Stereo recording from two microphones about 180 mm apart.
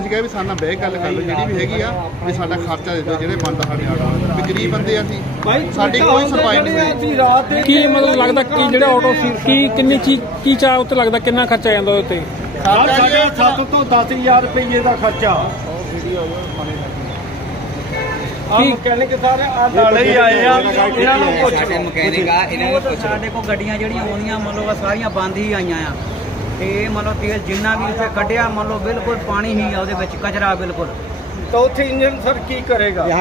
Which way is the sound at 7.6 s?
25° left (ahead or behind).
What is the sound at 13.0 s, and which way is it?
Speech, 35° right (ahead or behind).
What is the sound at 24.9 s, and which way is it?
Speech, centre (ahead or behind).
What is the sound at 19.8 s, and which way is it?
Speech, 5° right (ahead or behind).